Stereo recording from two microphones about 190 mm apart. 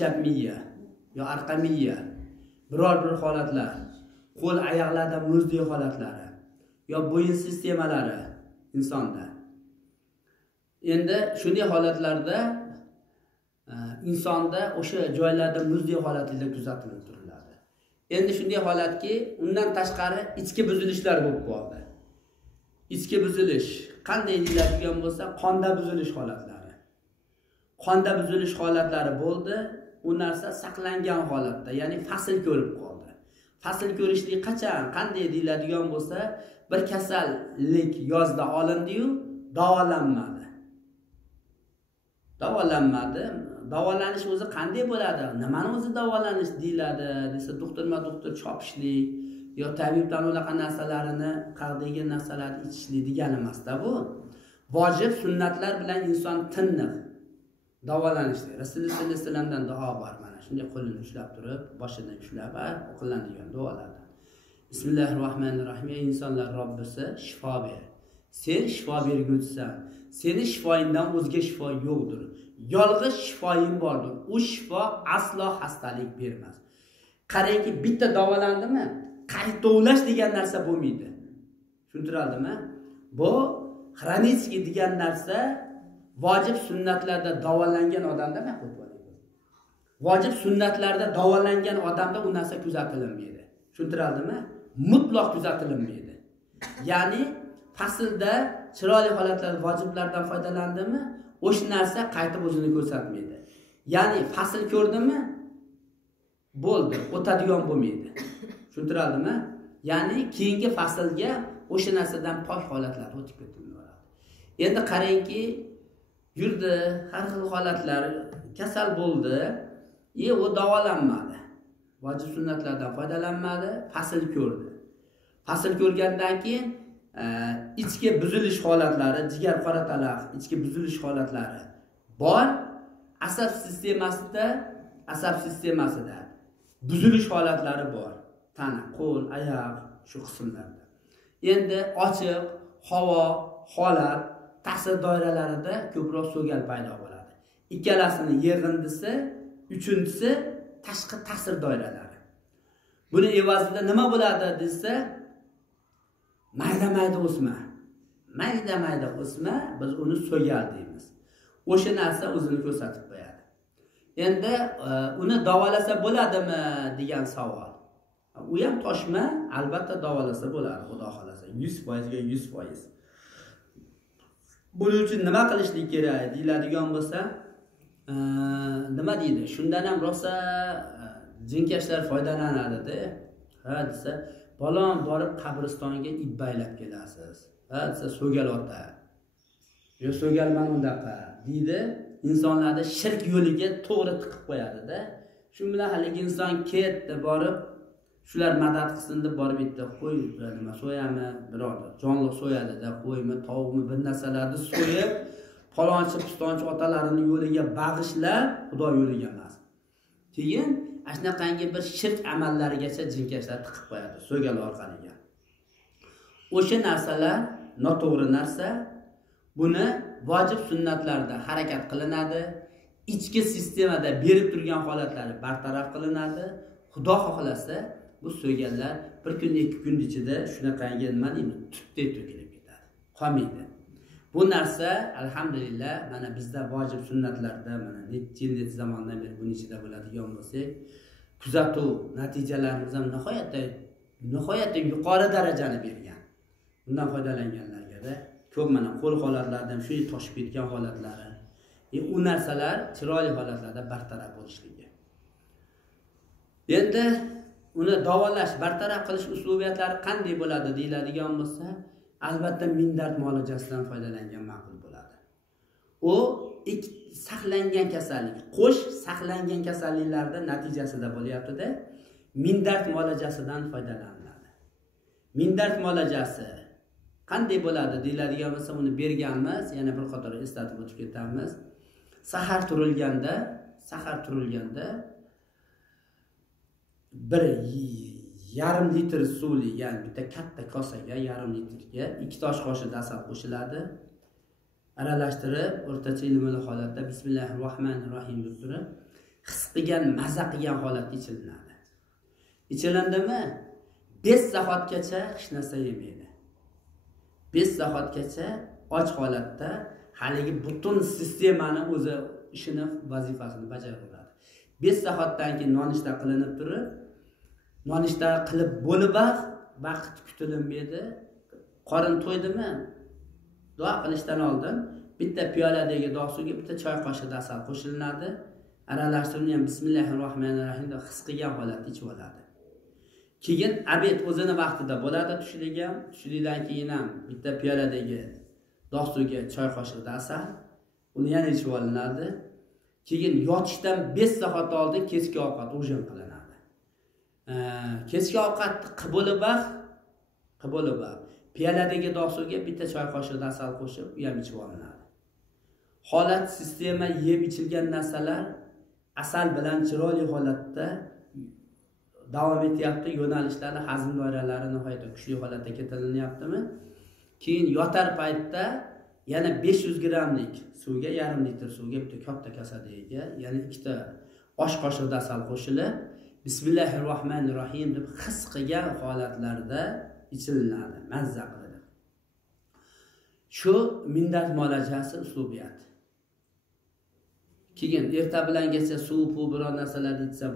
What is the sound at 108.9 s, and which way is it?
Speech, centre (ahead or behind).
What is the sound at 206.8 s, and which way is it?
Speech, centre (ahead or behind).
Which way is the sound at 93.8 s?
Centre (ahead or behind).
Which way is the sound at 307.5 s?
5° left (ahead or behind).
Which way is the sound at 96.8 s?
Centre (ahead or behind).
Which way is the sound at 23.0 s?
Centre (ahead or behind).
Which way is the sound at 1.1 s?
Centre (ahead or behind).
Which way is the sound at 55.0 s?
Centre (ahead or behind).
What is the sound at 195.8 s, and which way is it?
Speech, 5° left (ahead or behind).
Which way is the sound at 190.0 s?
5° right (ahead or behind).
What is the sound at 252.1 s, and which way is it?
A man's voice, centre (ahead or behind).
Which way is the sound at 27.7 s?
Centre (ahead or behind).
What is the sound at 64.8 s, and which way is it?
A man's voice, centre (ahead or behind).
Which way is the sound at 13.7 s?
Centre (ahead or behind).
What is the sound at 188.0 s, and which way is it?
Speech, centre (ahead or behind).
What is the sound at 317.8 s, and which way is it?
Speech, 5° left (ahead or behind).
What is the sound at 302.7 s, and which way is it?
Speech, centre (ahead or behind).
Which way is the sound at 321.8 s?
Centre (ahead or behind).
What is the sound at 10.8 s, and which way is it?
Speech, centre (ahead or behind).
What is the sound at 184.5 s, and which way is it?
Speech, 5° left (ahead or behind).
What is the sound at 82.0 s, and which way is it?
Speech, centre (ahead or behind).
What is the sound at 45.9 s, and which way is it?
A man's voice, 5° left (ahead or behind).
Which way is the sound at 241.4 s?
Centre (ahead or behind).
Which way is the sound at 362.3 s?
Centre (ahead or behind).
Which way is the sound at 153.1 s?
Centre (ahead or behind).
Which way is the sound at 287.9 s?
40° right (ahead or behind).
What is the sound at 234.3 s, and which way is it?
A man's voice, centre (ahead or behind).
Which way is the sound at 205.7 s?
Centre (ahead or behind).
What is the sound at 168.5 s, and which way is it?
Speech, centre (ahead or behind).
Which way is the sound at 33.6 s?
Centre (ahead or behind).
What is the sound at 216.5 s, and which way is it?
Speech, 5° left (ahead or behind).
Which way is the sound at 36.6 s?
Centre (ahead or behind).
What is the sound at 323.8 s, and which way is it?
Speech, centre (ahead or behind).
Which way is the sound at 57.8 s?
Centre (ahead or behind).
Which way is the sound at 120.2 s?
5° left (ahead or behind).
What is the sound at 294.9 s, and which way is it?
Speech, centre (ahead or behind).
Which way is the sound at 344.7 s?
5° left (ahead or behind).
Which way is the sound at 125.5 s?
Centre (ahead or behind).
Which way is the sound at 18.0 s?
Centre (ahead or behind).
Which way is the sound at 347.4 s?
Centre (ahead or behind).